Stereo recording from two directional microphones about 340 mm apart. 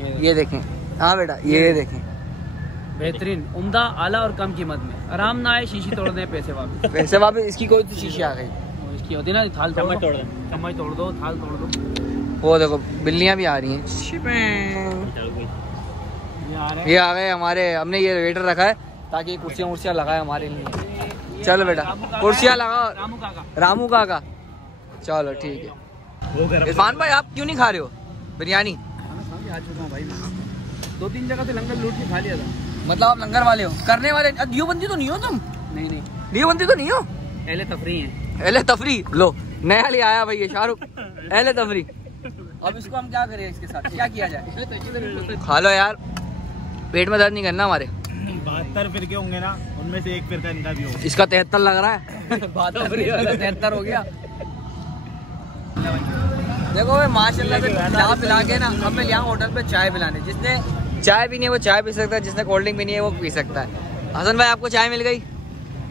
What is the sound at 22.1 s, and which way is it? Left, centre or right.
Speech, centre.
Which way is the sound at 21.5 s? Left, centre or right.
Centre.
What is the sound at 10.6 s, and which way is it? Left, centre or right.
Speech, centre.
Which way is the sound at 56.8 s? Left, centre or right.
Centre.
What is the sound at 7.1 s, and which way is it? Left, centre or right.
Speech, centre.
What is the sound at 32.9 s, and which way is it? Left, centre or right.
Speech, centre.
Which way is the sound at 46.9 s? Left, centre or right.
Centre.